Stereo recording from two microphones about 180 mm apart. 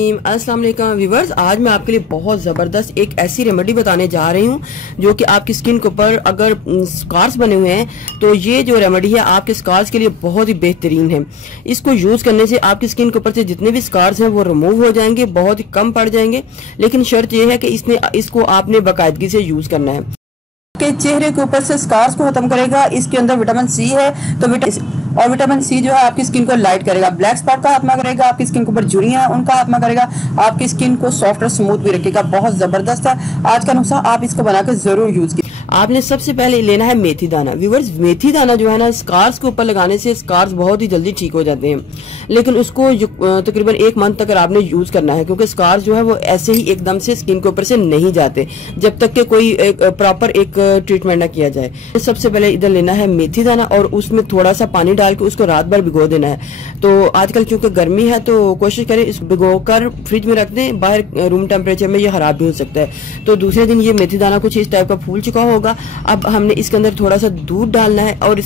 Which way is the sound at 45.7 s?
35° left (ahead or behind).